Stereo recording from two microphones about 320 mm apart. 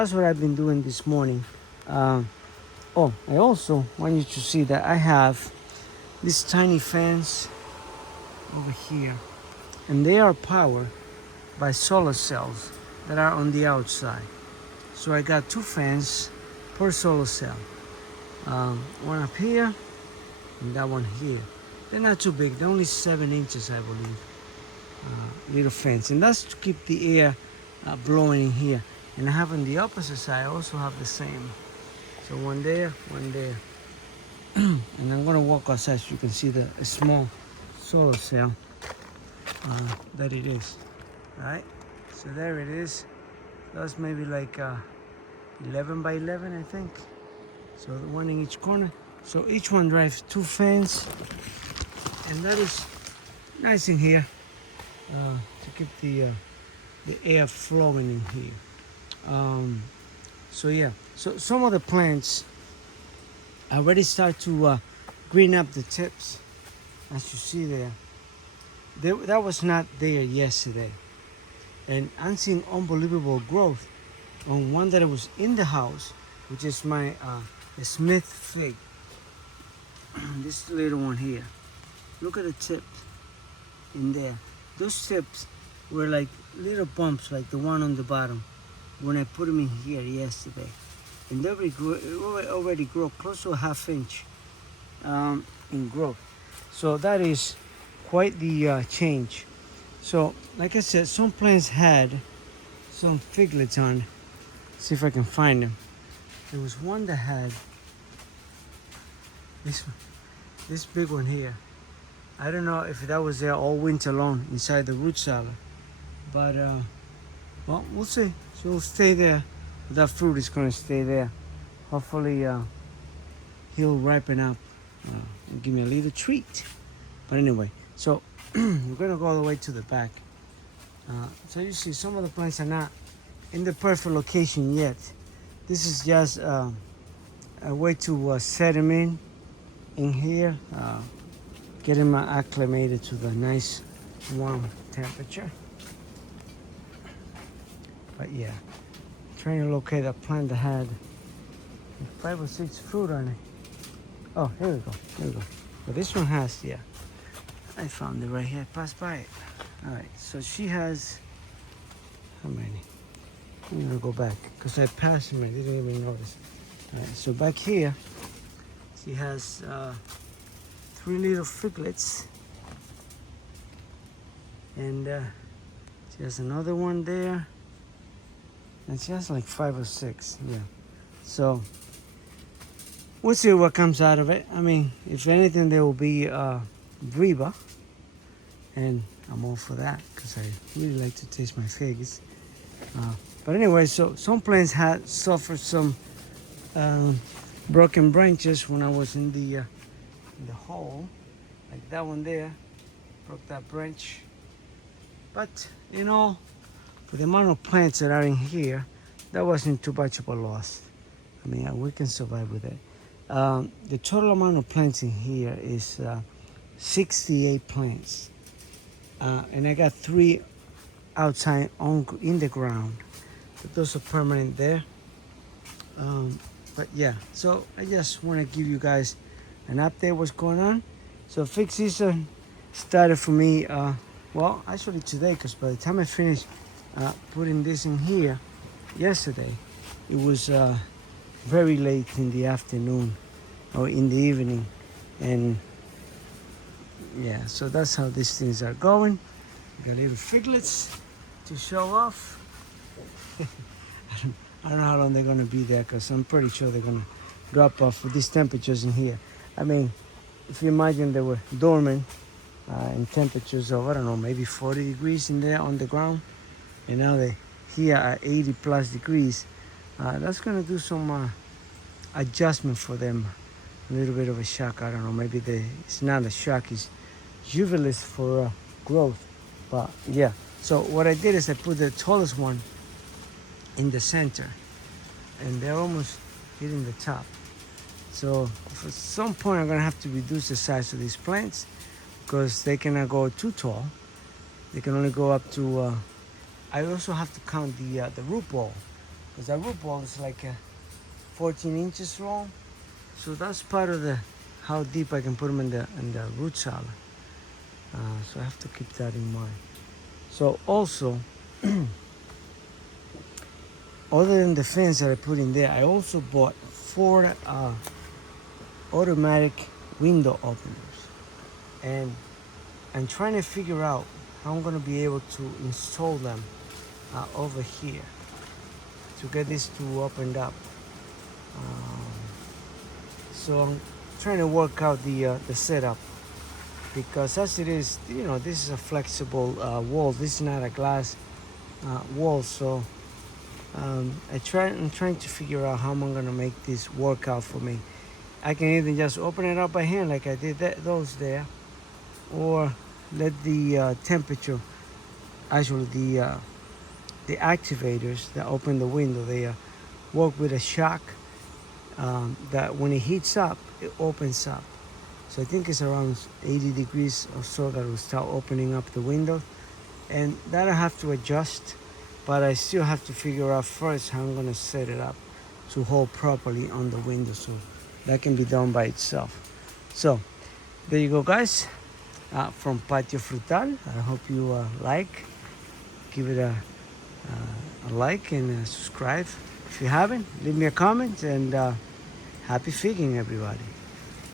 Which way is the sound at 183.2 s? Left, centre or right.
Centre.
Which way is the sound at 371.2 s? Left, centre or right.
Centre.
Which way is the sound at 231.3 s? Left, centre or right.
Centre.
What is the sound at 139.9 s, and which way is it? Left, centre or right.
Speech, centre.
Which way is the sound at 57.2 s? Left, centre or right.
Centre.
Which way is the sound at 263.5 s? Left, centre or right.
Centre.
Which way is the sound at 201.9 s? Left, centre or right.
Centre.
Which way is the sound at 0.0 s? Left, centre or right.
Centre.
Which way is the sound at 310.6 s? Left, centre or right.
Centre.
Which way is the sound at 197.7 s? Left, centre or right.
Right.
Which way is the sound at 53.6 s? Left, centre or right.
Right.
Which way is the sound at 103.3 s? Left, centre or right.
Right.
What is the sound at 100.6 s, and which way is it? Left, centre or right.
Speech, right.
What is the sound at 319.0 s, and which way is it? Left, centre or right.
Speech, centre.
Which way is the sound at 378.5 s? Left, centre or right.
Centre.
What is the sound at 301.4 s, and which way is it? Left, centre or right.
Speech, centre.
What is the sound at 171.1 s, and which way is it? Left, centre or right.
Speech, centre.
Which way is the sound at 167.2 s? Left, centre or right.
Centre.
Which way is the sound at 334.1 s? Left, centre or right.
Centre.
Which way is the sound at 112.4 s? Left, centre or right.
Centre.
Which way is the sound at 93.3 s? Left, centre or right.
Centre.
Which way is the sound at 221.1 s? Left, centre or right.
Centre.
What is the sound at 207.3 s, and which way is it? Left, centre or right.
Speech, centre.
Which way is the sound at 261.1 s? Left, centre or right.
Centre.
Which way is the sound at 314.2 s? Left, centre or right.
Centre.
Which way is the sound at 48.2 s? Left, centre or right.
Centre.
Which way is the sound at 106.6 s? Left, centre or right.
Centre.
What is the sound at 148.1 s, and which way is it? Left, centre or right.
Speech, centre.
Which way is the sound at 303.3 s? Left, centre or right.
Centre.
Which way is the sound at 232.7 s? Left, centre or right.
Centre.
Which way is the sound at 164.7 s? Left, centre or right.
Right.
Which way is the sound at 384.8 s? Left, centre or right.
Centre.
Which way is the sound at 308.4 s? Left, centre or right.
Centre.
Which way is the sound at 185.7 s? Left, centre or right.
Centre.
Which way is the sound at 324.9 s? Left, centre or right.
Centre.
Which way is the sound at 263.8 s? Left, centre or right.
Centre.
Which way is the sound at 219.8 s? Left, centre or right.
Right.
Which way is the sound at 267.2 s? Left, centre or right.
Centre.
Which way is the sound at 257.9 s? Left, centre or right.
Centre.